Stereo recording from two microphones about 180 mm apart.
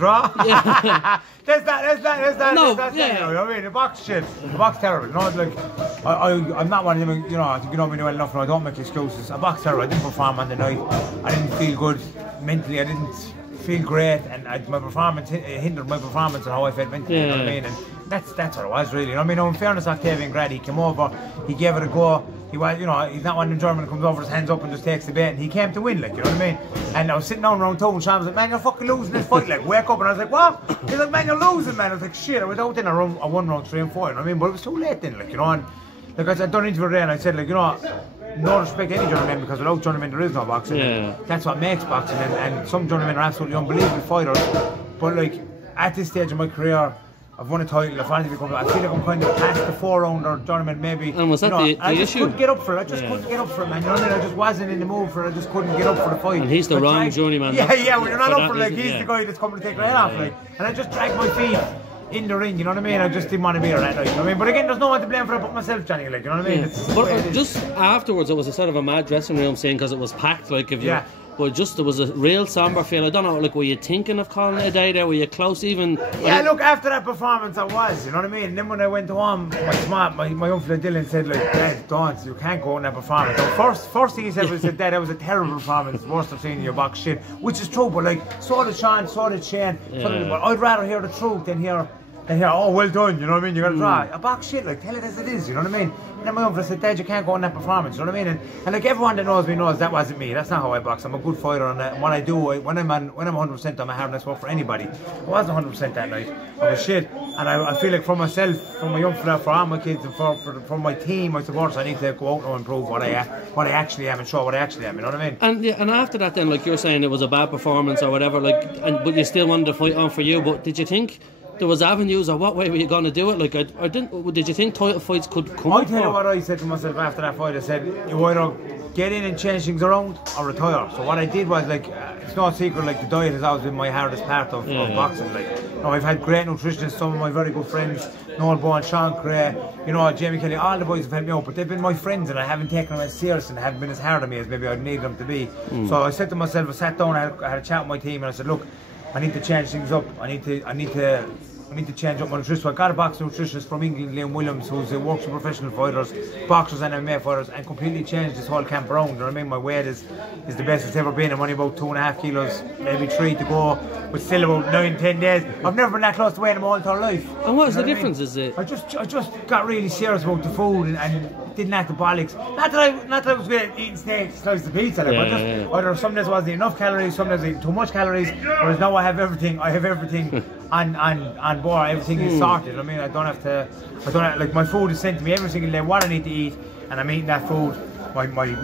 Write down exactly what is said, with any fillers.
Draw? Yeah. There's that, there's that, there's that, no, there's that. Yeah. You know what I mean? The box shit. The box terrible. You know, like, I, I, I'm not one of them, you know, I think you know me well enough and I don't make excuses. A box terrible. I didn't perform on the night. I didn't feel good mentally. I didn't feel great. And I, my performance hindered my performance and how I felt mentally. Yeah. You know what I mean? And that's, that's what it was, really. You know what I mean? Now, in fairness, Octavian Grady, he came over, he gave it a go. He was, you know, he's not one of them German that comes over, his hands up and just takes the bait, and he came to win, like, you know what I mean? And I was sitting down around town, and Sean was like, man, you're fucking losing this fight, like, wake up, and I was like, what? He's like, man, you're losing, man. I was like, shit, I was out in a, round, a one round, three and four, you know what I mean? But it was too late then, like, you know, and like I said, I'd done an interview today, and I said, like, you know, no respect to any journeyman, because without journeyman there is no boxing. Yeah. That's what makes boxing, and, and some journeymen are absolutely unbelievable fighters, but like, at this stage of my career, I've won a title, I've finally become, I feel like I'm kind of past the four-rounder tournament maybe. And was that you know, the, the I just issue? couldn't get up for it, I just yeah. couldn't get up for it, man, you know what I mean? I just wasn't in the mood for it, I just couldn't get up for the fight. And he's the but wrong drag, journeyman. Yeah, yeah, well, you're not up for it, like, he's yeah. the guy that's coming to take your head off, like. And I just dragged my feet in the ring, you know what I mean? I just didn't want to be there that night, you know what I mean? But again, there's no one to blame for it but myself, Johnny, like, you know what I mean? Yeah. It's but uh, just afterwards, it was a sort of a mad dressing room scene because it was packed, like, if you... Yeah. But just there was a real somber feel. I don't know, like, were you thinking of calling it a day there? Were you close even? Yeah, look, after that performance I was, you know what I mean? And then when I went home, my smart, my, my uncle Dylan said, like, Dad, don't, you can't go on that performance. So first first thing he said was, Dad, that was a terrible performance, worst I've seen in your box shit, which is true, but like, so did Sean, so did Shane, yeah. so did, but I'd rather hear the truth than hear, than hear, oh, well done, you know what I mean? You got to draw. Mm. A box shit, like, tell it as it is, you know what I mean? And then my uncle said, Dad, you can't go on that performance, you know what I mean? And, and like everyone that knows me knows that wasn't me. That's not how I box. I'm a good fighter, and uh, what I do, I, when I'm on, when I'm one hundred percent, I'm a hardness work for anybody. I wasn't one hundred percent that night. I was shit, and I, I feel like for myself, for my young fella, for all my kids, and for, for for my team, my supporters, I need to go out and improve what I what I actually am and show what I actually am. You know what I mean? And yeah, and after that, then, like you're saying, it was a bad performance or whatever, like, and but you still wanted to fight on for you. But did you think there was avenues, or what way were you going to do it? Like, I, I didn't. Did you think title fights could come? I tell you what I said to myself after that fight. I said, you either get in and change things around or retire. So what I did was, like, uh, it's no secret, like, the diet has always been my hardest part of, yeah, of yeah. boxing. Like, you know, I've had great nutritionists, some of my very good friends, Noel Bowen, Sean Cray, you know, Jamie Kelly, all the boys have helped me out, but they've been my friends, and I haven't taken them as serious and haven't been as hard on me as maybe I'd need them to be. Mm. So I said to myself, I sat down, I had, I had a chat with my team, and I said, look, I need to change things up. I need to, I need to. I need to change up my nutrition. I got a boxing nutritionist from England, Liam Williams, who's uh, works with professional fighters, boxers and M M A fighters, and completely changed this whole camp around. You know what I mean? My weight is is the best it's ever been. I'm only about two and a half kilos, maybe three to go, but still about nine, ten days. I've never been that close to weight in my entire life. And what is you know the what difference? I mean? Is it? I just I just got really serious about the food and, and didn't have the bollocks. Not that I not that I was good at eating steaks, slices of pizza. Like, yeah, just, yeah. Either some days wasn't enough calories, some days eating too much calories. Whereas now I have everything. I have everything on on on board. Everything is sorted. I mean, I don't have to. I don't have, like, my food is sent to me every single day. What I need to eat, and I'm eating that food. My my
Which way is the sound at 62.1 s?
5° left (ahead or behind).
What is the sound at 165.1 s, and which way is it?
A man's voice, 5° left (ahead or behind).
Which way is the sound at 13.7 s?
5° left (ahead or behind).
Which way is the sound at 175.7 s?
10° left (ahead or behind).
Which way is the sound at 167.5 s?
55° left (ahead or behind).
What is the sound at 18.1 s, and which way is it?
Speech, 5° left (ahead or behind).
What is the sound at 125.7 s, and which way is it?
A man's voice, 20° left (ahead or behind).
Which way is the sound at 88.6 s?
25° left (ahead or behind).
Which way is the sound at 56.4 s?
55° left (ahead or behind).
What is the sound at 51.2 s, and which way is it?
Speech, 55° left (ahead or behind).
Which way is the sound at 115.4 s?
50° left (ahead or behind).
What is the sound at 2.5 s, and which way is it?
Speech, 50° left (ahead or behind).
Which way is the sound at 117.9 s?
50° left (ahead or behind).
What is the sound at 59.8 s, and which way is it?
A man's voice, 20° left (ahead or behind).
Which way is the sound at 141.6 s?
5° left (ahead or behind).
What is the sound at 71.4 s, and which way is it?
Speech, 55° left (ahead or behind).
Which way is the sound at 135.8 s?
5° left (ahead or behind).